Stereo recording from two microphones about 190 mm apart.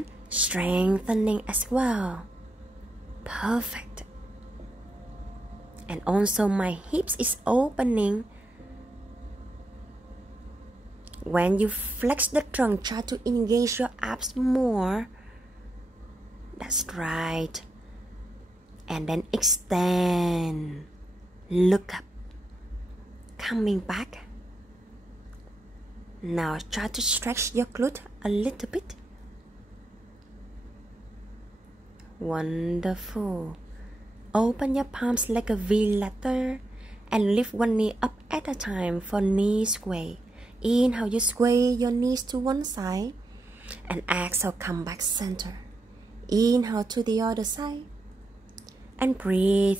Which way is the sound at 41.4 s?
20° right (ahead or behind).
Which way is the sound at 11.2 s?
10° right (ahead or behind).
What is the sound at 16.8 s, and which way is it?
Speech, 5° right (ahead or behind).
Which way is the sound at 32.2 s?
5° right (ahead or behind).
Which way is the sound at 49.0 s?
10° right (ahead or behind).